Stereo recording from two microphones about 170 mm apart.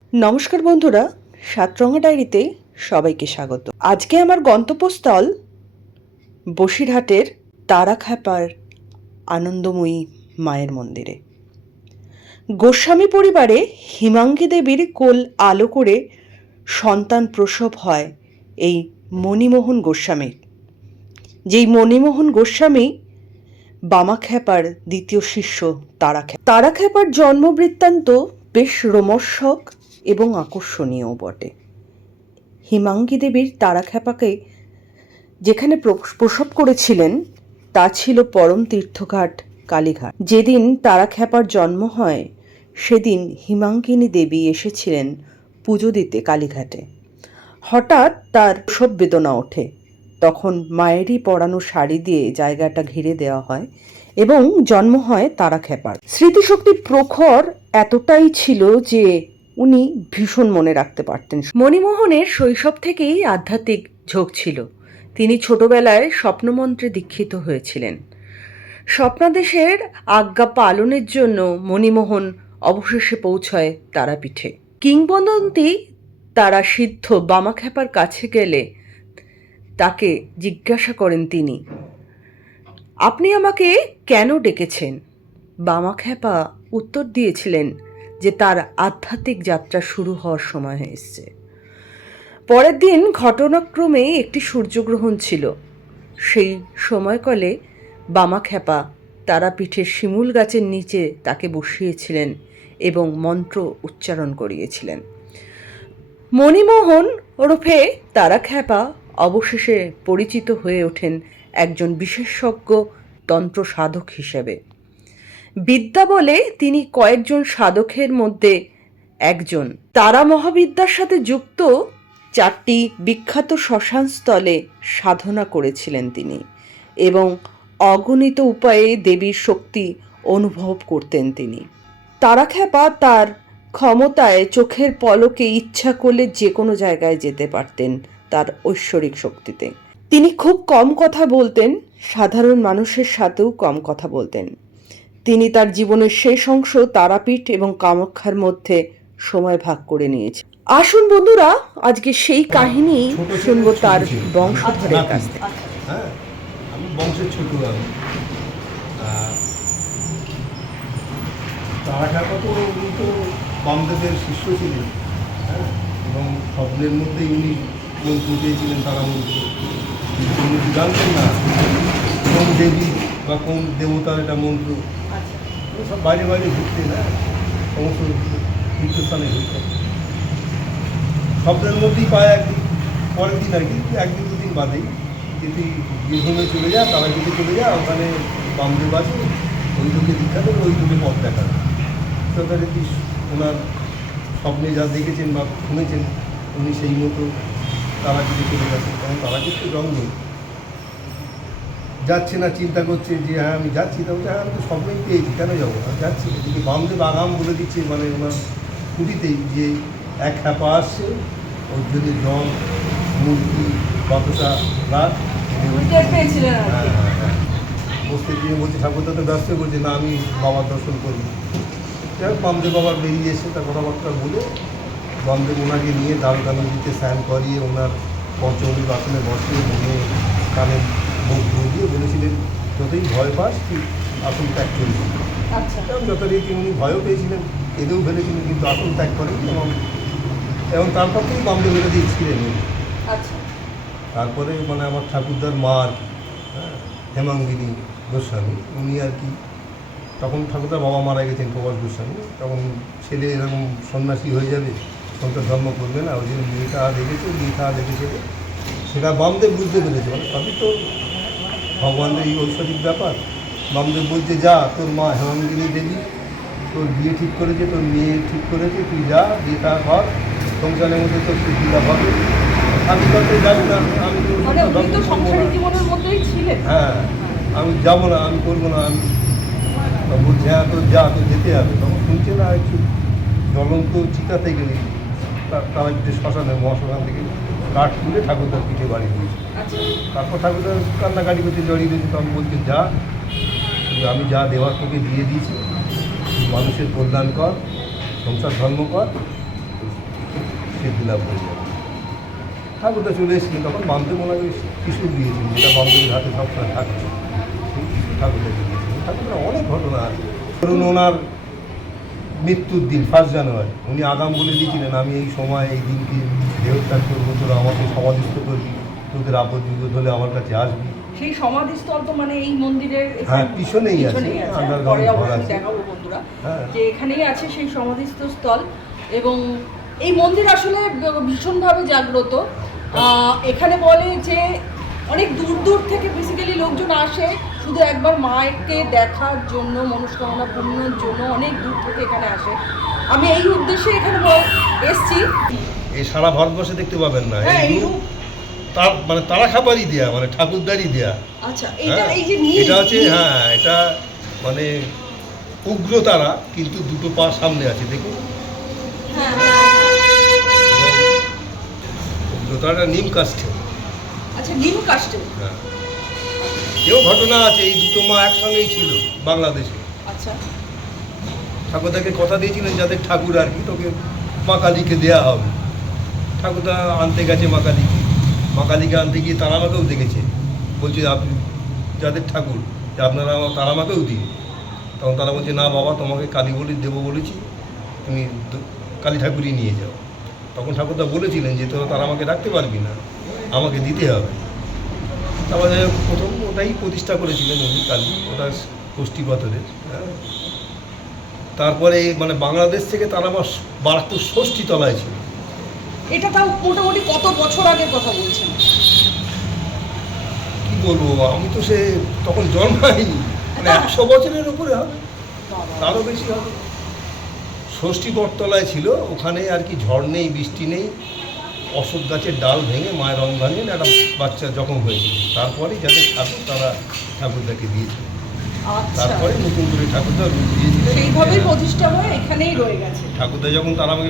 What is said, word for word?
নমস্কার বন্ধুরা, সাতরঙা ডায়েরিতে সবাইকে স্বাগত। আজকে আমার গন্তব্যস্থল বসিরহাটের তারাখ্যাপার আনন্দময়ী মায়ের মন্দিরে। গোস্বামী পরিবারে হিমাঙ্গী দেবীর কোল আলো করে সন্তান প্রসব হয় এই মণিমোহন গোস্বামীর। যেই মণিমোহন গোস্বামী বামাখ্যাপার দ্বিতীয় শিষ্য তারাখ্যাপা। তারাখ্যাপার জন্মবৃত্তান্ত বেশ রোমহর্ষক এবং আকর্ষণীয় বটে। হিমাঙ্গী দেবীর তারাখ্যাপাকে যেখানে প্রসব করেছিলেন তা ছিল পরম তীর্থঘাট কালীঘাট। যেদিন তারাখ্যাপার জন্ম হয় সেদিন হিমাঙ্গিনী দেবী এসেছিলেন পুজো দিতে কালীঘাটে। হঠাৎ তার প্রসব বেদনা ওঠে। তখন মায়েরই পরানো শাড়ি দিয়ে জায়গাটা ঘিরে দেওয়া হয় এবং জন্ম হয় তারাখ্যাপার। স্মৃতিশক্তি প্রখর এতটাই ছিল যে উনি ভীষণ মনে রাখতে পারতেন। মণিমোহনের শৈশব থেকেই আধ্যাত্মিক ঝোঁক ছিল। তিনি ছোটবেলায় স্বপ্নমন্ত্রে দীক্ষিত হয়েছিলেন। স্বপ্নাদেশের আজ্ঞা পালনের জন্য মণিমোহন অবশেষে পৌঁছয় তারাপীঠে। কিংবদন্তি তারা সিদ্ধ বামাখ্যাপার কাছে গেলে তাকে জিজ্ঞাসা করেন তিনি, আপনি আমাকে কেন ডেকেছেন? বামাখ্যাপা উত্তর দিয়েছিলেন যে তার আধ্যাত্মিক যাত্রা শুরু হওয়ার সময় হয়েছে। পরের দিন ঘটনাক্রমে একটি সূর্যগ্রহণ ছিল। সেই সময়কালে বামাখ্যাপা তারাপীঠের শিমুল গাছের নিচে তাকে বসিয়েছিলেন এবং মন্ত্র উচ্চারণ করিয়েছিলেন। মণিমোহন ওরফে তারাখ্যাপা অবশেষে পরিচিত হয়ে ওঠেন একজন বিশেষজ্ঞ তন্ত্র সাধক হিসেবে। বিদ্যা বলে তিনি কয়েকজন সাধকের মধ্যে একজন। তারা মহাবিদ্যার সাথে যুক্ত চারটি বিখ্যাত শ্মশানস্থলে সাধনা করেছিলেন তিনি এবং অগণিত উপায়ে দেবীর শক্তি অনুভব করতেন তিনি। তারাখ্যাপা তার ক্ষমতায় চোখের পলকে ইচ্ছা করলে যে কোনো জায়গায় যেতে পারতেন তার ঐশ্বরিক শক্তিতে। তিনি খুব কম কথা বলতেন, সাধারণ মানুষের সাথেও কম কথা বলতেন। তিনি তার জীবনের শেষ অংশ তারাপীঠ এবং কামাখ্যার মধ্যে সময় ভাগ করে নিয়েছেন। আসুন বন্ধুরা, আজকে সেই কাহিনী শুনব তার বংশধরের কাছ থেকে। হ্যাঁ, আমি বংশের ছোট আমি। তারাখ্যাপা তো উনি তো বামদেবের শিষ্য ছিলেন, হ্যাঁ, এবং স্বপ্নের মধ্যে উনি মন্ত্র পেয়েছিলেন তারা মন্ত্র। কোনো জানতেন না কোন দেবী বা কোন দেবতার এটা মন্ত্র। সব বাইরে বাইরে ঘুরতেন, না সমস্ত তীর্থস্থানে ঘুরতেন। স্বপ্নের মধ্যেই পায় একদিন, পরের দিন আর কি একদিন দুদিন বাদেই যদি বীরভূমে চলে যায়, তারা যদি চলে যায়, ওখানে বামদেব আছে, ওই লোকে দীক্ষা দেবে, ওই লোকে পথ দেখাবে। তাদের কি ওনার স্বপ্নে যা দেখেছেন বা শুনেছেন উনি সেই মতো তারা কিছু চলে যাচ্ছেন। কারণ তারা কিছু জঙ্গল যাচ্ছে না, চিন্তা করছে যে হ্যাঁ আমি যাচ্ছি, তা বলছে হ্যাঁ আমি তো স্বপ্নেই পেয়েছি, কেন যাবো, আমি যাচ্ছি। এদিকে বামদেব আগাম বলে দিচ্ছে, মানে ওনার কুটিতেই যে এক খ্যাপা আসছে, ওর যদি জল মূর্তি বাতাসা রাত হ্যাঁ হ্যাঁ হ্যাঁ বসতে দিয়ে বলছে ঠাকুরদা তো ব্যস্ত করছে, না আমি বাবার দর্শন করবো। যাই হোক বামদেব বাবার বেরিয়ে এসে তার কথাবার্তা বলে গন্ধে ওনাকে নিয়ে দারুকা নদীতে স্নান করিয়ে ওনার পঞ্চমী বাসনে বসিয়ে নিয়ে কানে মুখ ধুয়ে বলেছিলেন যতই ভয় পাস তুই আসন ত্যাগ করেছিলেন। আচ্ছা, এবং যথারীতি উনি ভয়ও পেয়েছিলেন, কেঁদেও ফেলেছিলেন, কিন্তু আসন ত্যাগ করেন এবং এবং তারপর থেকেই বামদেব বিরোধী ছিলেন। আচ্ছা, তারপরে মানে আমার ঠাকুরদার মা আর কি হ্যাঁ হেমাঙ্গিনী গোস্বামী, উনি আর কি তখন ঠাকুরদার বাবা মারা গেছেন প্রভাস গোস্বামী, তখন ছেলে এরকম সন্ন্যাসী হয়ে যাবে, সন্তান ধর্ম করবে না, ওই জন্য মেয়েটা দেখেছে মেয়েটা দেখেছে সেটা বামদেব বুঝতে পেরেছে। মানে সবই তো ভগবানের এই ঐশ্বরিক ব্যাপার। বামদেব বলছে যা তোর মা হেমাঙ্গিনী দেবী তোর বিয়ে ঠিক করেছে, তোর মেয়ে ঠিক করেছে, তুই যা বিয়েটা কর, সংসারের মধ্যে তোর সুবিধা হবে। আমি করতে যাবো না, আমি হ্যাঁ আমি যাবো না, আমি করবো না, আমি বলছি হ্যাঁ তোর যা তোর যেতে হবে। তখন শুনছে না একটু জ্বলন্ত চিতা থেকে তারা একটু শ্মশানের মহাশ্মশান থেকে কাঠ তুলে ঠাকুরদার পিঠে বাড়ি দিয়েছে। তারপর ঠাকুরদার কান্নাকাটি করতে জড়িয়ে দিয়েছে। তখন বলছে যা আমি যা দেওয়ার তোকে দিয়ে দিয়েছি, মানুষের কল্যাণ কর, সংসার ধর্ম কর, সিদ্ধি লাভ হয়ে যাবে। ঠাকুরদা চলে এসেছিলেন, তখন বামদেব ওনাকে ত্রিশূল দিয়েছেন, যেটা বামদেবের হাতে সবসময় থাকে, ঠাকুরদাকে দিয়েছিলেন। ঠাকুরদা অনেক ঘটনা আছে। ধরুন ওনার মৃত্যুর দিন ফার্স্ট জানুয়ারি উনি আগাম বলে দিয়েছিলেন আমি এই সময় এই দিনকে দেহত্যাগ করবো, তোরা আমাকে সমাধিস্থ করবি, তোদের আপদ বিপদ হলে আমার কাছে আসবি। সেই সমাধিস্থল তো মানে এই মন্দিরের হ্যাঁ পিছনেই আছে, পরে অবশ্যই দেখাবো বন্ধুরা যে এখানেই আছে সেই সমাধিস্থল। এবং এই মন্দির আসলে ভীষণভাবে জাগ্রত। এখানে বলে যে অনেক দূর দূর থেকে বেসিক্যালি লোকজন আসে শুধু একবার মাকে দেখার জন্য, মনস্কামনা পূর্ণের জন্য অনেক দূর থেকে এখানে আসে। আমি এই উদ্দেশ্যে এখানে এসছি। এই সারা ভারতবর্ষে দেখতে পাবেন না, তার মানে তারা খাবারই দেয়া, মানে ঠাকুরদারই দেয়া। আচ্ছা, এটা এই যে এটা আছে হ্যাঁ এটা মানে উগ্র তারা, কিন্তু দুটো পা সামনে আছে দেখুন। হ্যাঁ, উগ্র তারাটা নিম কাষ্ঠে। আচ্ছা, নিম কাষ্ঠে। হ্যাঁ, এও ঘটনা আছে, এই দুটো মা একসঙ্গেই ছিল বাংলাদেশে। আচ্ছা, ঠাকুরদাকে কথা দিয়েছিলেন যাদের ঠাকুর আর কি তোকে মা কালীকে দেওয়া হবে। ঠাকুরদা আনতে গেছে মা কালীকে, মা কালীকে আনতে গিয়ে তারামাকেও দেখেছে, বলছে আপনি যাদের ঠাকুর যে আপনারা আমার তারামাকেও দিন। তখন তারা বলছে না বাবা তোমাকে কালী বলি দেবো বলেছি, তুমি কালী ঠাকুরই নিয়ে যাও। তখন ঠাকুরদা বলেছিলেন যে তোরা তারামাকে রাখতে পারবি না, আমাকে দিতে হবে। তারপর প্রথম ওটাই প্রতিষ্ঠা করেছিলেন উনি কালী, ওটা কোষ্ঠী পাথরের। তারপরে মানে বাংলাদেশ থেকে তারামা বারাকপুর ষষ্ঠী তলায় ছিল। এটা তাও মোটামুটি কত বছর আগের কথা বলছেন? কি বলবো, আমি তো সে তখন জন্মাইনি, মানে একশো বছরের উপরে হবে, তারও বেশি হবে। ষষ্ঠী বটতলায় ছিল, ওখানে আর কি ঝড় নেই বৃষ্টি নেই, অশোক গাছের ডাল ভেঙে মায়ের রং ভাঙিয়ে একটা বাচ্চা জখম হয়েছিল। তারপরে যাদের ঠাকুর তারা ঠাকুরদাকে দিয়েছিল। তারপরে নতুন করে ঠাকুরদা রূপ দিয়েছিলেন, সেইভাবেই প্রতিষ্ঠা হয়ে এখানেই রয়ে গেছে। ঠাকুরদা যখন তারা আমাকে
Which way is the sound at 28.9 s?
5° right (ahead or behind).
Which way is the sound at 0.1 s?
Centre (ahead or behind).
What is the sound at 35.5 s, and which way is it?
Speech, 10° right (ahead or behind).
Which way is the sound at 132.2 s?
20° right (ahead or behind).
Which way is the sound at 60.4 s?
10° left (ahead or behind).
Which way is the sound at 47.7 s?
10° right (ahead or behind).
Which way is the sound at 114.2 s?
15° right (ahead or behind).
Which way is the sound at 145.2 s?
25° right (ahead or behind).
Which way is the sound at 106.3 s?
10° right (ahead or behind).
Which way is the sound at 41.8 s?
15° left (ahead or behind).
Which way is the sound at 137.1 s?
20° right (ahead or behind).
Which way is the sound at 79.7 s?
10° right (ahead or behind).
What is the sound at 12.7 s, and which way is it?
A woman's voice, centre (ahead or behind).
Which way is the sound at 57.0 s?
15° right (ahead or behind).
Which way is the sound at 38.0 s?
Centre (ahead or behind).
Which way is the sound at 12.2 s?
Centre (ahead or behind).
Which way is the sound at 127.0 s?
15° right (ahead or behind).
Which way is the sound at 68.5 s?
10° right (ahead or behind).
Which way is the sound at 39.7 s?
Centre (ahead or behind).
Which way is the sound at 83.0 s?
10° right (ahead or behind).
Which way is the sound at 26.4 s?
20° right (ahead or behind).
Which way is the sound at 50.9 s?
10° right (ahead or behind).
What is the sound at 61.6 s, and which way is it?
A woman's voice, 10° right (ahead or behind).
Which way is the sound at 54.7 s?
Centre (ahead or behind).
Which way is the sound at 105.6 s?
10° right (ahead or behind).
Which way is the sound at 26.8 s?
5° right (ahead or behind).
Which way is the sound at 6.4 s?
5° right (ahead or behind).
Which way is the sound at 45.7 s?
45° left (ahead or behind).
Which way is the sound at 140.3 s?
20° right (ahead or behind).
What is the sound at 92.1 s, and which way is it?
A woman's voice, 15° right (ahead or behind).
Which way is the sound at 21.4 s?
Centre (ahead or behind).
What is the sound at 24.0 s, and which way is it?
Speech, 5° right (ahead or behind).